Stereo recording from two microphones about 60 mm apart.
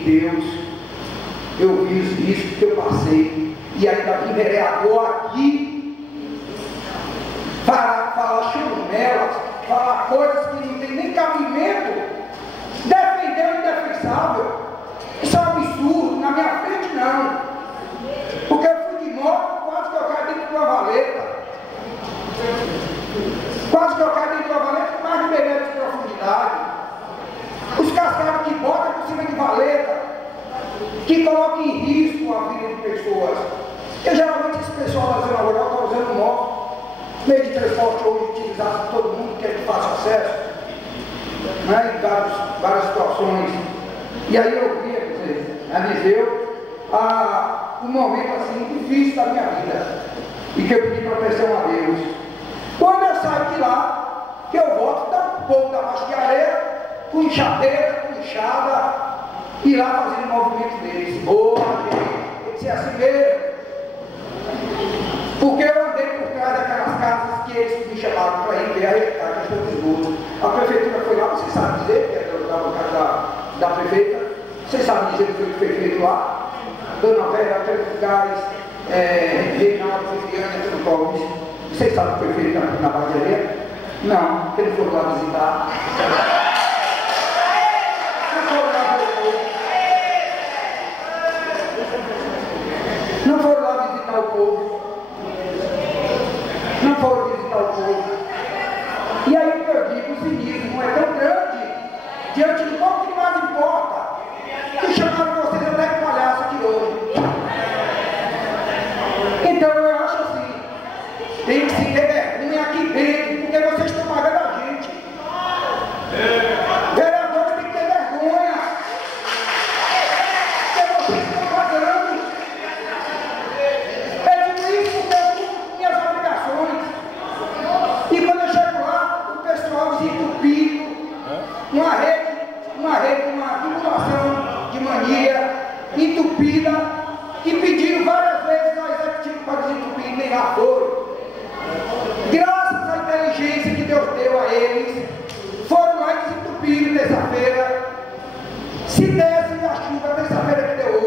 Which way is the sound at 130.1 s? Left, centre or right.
Centre.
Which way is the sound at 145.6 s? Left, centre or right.
Centre.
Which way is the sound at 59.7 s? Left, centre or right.
Centre.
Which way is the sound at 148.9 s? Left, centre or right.
Centre.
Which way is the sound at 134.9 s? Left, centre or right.
Centre.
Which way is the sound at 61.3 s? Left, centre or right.
Centre.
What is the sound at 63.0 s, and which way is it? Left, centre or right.
Speech, centre.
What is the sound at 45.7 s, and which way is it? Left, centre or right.
A man's voice, centre.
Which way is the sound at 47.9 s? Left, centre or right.
Centre.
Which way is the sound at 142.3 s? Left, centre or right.
Centre.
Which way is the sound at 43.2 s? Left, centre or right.
Centre.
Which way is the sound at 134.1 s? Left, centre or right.
Centre.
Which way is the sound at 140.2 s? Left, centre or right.
Centre.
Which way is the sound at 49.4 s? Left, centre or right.
Centre.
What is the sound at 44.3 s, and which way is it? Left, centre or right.
Speech, centre.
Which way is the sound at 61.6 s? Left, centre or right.
Centre.